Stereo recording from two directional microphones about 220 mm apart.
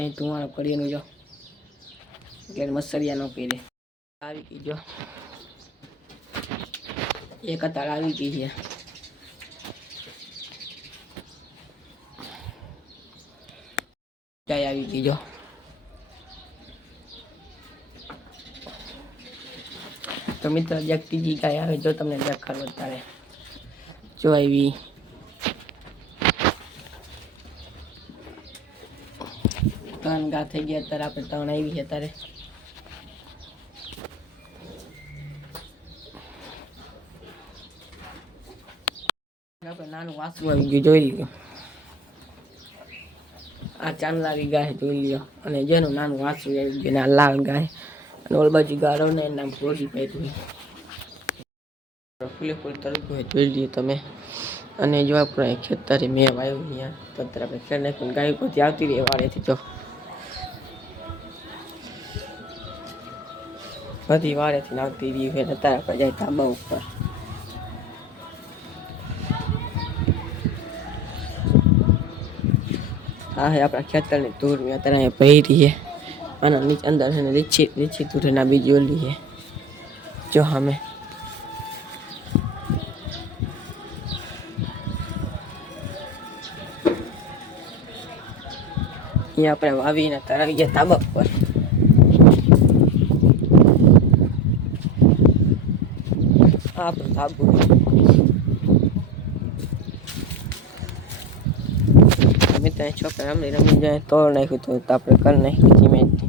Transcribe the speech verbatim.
ધુમાડો કરીએનું જો એટલે મસરિયા ન પહેરે આવી ગઈ જો એક અતાર આવી ગઈ છે ચાય આવી ગઈ જો તો મિત્ર જ્યાં ત્રીજી ગાય આવે જો તમને દેખાડો તારે જો આવી ત્રણ ગા થઈ ગયા ત્યારે આપણે ત્રણ આવી છે ત્યારે આપણે નાનું વાસું આવી ગયું જોઈ લીધું આ ચાંદલાવી ગાય જોઈ લ્યો અને જેનું નાનું વાસું આવી ગયું ને આ લાલ ગાય અને ઓલ બાજુ ગાળો ને એનું નામ ફોજી પહેર્યું ફૂલે ફૂલ તરતું હોય જોઈ લઈએ તમે અને જો આપણે ખેતરે મેં વાવ્યું અહીંયા તો અત્યારે આપણે ખેડ નાખ્યું ગાય પરથી આવતી રહી વાળેથી જો બધી વાળેથી આવતી રહી હોય અત્યારે આપણે જાય ધાબા ઉપર આ હે આપણા ખેતરની ધૂળ મેં અત્યારે અહીંયા ભરી છે આના નીચે અંદર છે ને લીચી લીચી ધૂળના બીજી ઓલી છે જો અમે અહીંયા આપણે વાવીને તરાવી ગયા તાબા પર આપણું તાબુ મિત્ર છોકરા રમી રમી જાય તોડ નાખ્યું તો આપણે કરી નાખ્યું ધીમે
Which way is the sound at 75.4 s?
35° right (ahead or behind).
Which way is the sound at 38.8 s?
10° left (ahead or behind).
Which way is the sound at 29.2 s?
15° left (ahead or behind).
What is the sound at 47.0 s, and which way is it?
Speech, 10° right (ahead or behind).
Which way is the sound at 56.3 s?
10° left (ahead or behind).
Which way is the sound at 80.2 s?
10° right (ahead or behind).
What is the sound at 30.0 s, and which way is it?
Speech, 5° left (ahead or behind).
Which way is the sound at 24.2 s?
20° right (ahead or behind).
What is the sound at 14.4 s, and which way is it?
Speech, centre (ahead or behind).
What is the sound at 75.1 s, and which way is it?
Speech, 25° right (ahead or behind).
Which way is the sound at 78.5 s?
15° right (ahead or behind).